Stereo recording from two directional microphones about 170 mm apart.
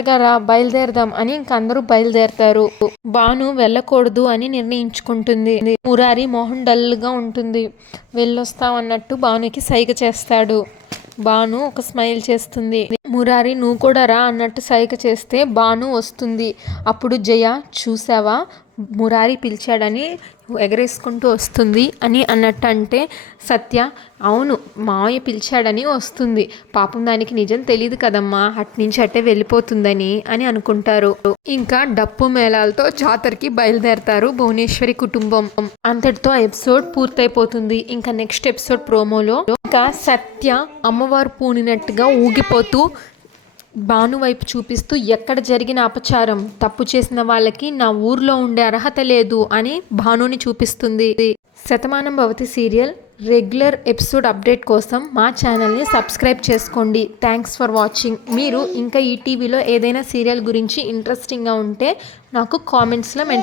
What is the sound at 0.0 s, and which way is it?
A woman's voice, 25° left (ahead or behind).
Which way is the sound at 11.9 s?
35° left (ahead or behind).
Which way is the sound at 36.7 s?
25° left (ahead or behind).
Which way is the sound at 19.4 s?
25° left (ahead or behind).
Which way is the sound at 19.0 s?
35° left (ahead or behind).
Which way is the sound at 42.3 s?
65° left (ahead or behind).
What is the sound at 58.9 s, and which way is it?
A woman's voice, 35° left (ahead or behind).